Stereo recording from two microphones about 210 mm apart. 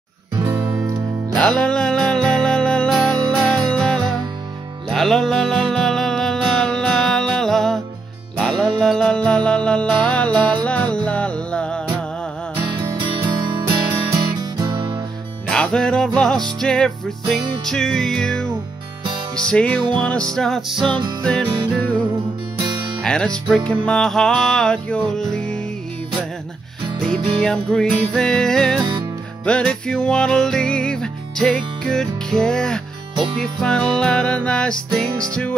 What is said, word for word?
La la la la la la la la la la la la la la la la la la la la la la la la la la la la la la la. Now that I've lost everything to you, you say you wanna start something new, and it's breaking my heart you're leaving. Baby, I'm grieving, but if you wanna leave, take good care. Hope you find a lot of nice things to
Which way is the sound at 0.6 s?
15° right (ahead or behind).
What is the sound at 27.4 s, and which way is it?
Music, 5° left (ahead or behind).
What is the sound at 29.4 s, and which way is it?
Music, 5° left (ahead or behind).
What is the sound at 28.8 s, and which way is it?
Music, 20° right (ahead or behind).